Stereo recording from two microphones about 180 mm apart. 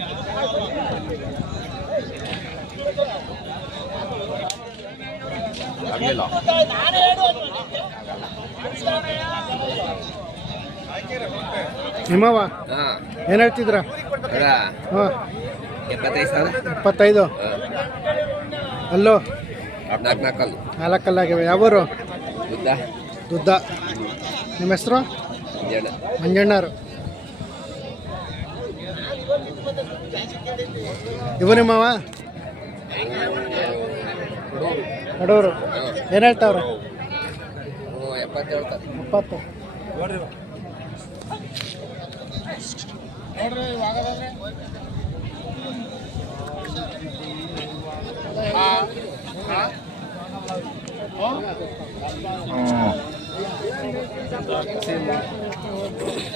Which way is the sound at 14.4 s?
70° right (ahead or behind).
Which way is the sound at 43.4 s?
45° left (ahead or behind).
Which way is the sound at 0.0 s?
40° right (ahead or behind).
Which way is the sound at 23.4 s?
5° right (ahead or behind).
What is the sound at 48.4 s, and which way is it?
A man's voice, 50° left (ahead or behind).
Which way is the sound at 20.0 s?
70° right (ahead or behind).